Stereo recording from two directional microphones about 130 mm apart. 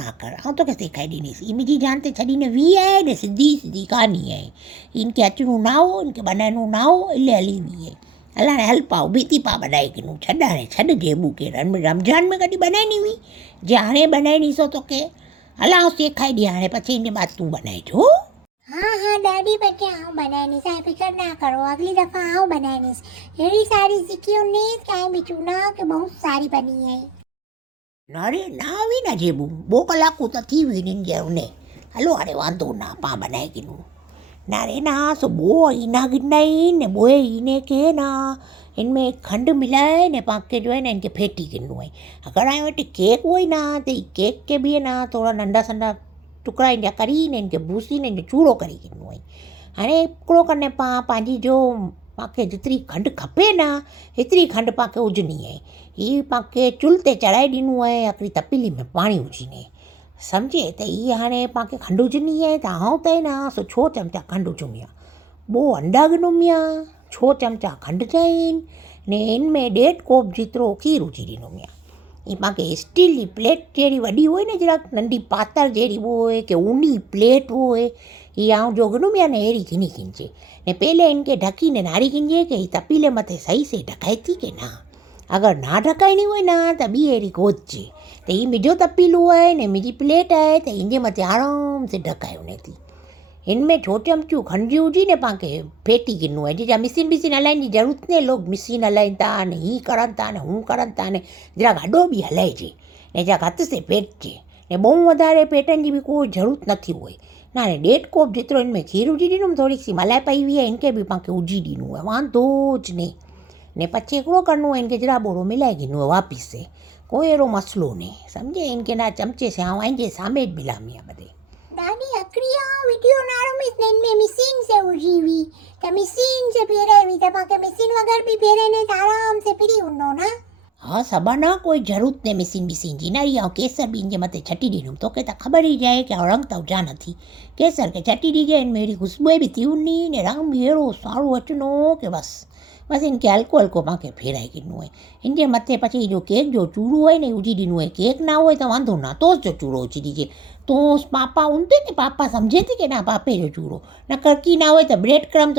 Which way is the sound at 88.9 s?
30° right (ahead or behind).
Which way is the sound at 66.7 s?
20° right (ahead or behind).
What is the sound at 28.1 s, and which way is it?
A woman's voice, 40° right (ahead or behind).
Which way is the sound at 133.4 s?
35° right (ahead or behind).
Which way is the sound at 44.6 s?
30° right (ahead or behind).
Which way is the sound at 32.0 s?
45° right (ahead or behind).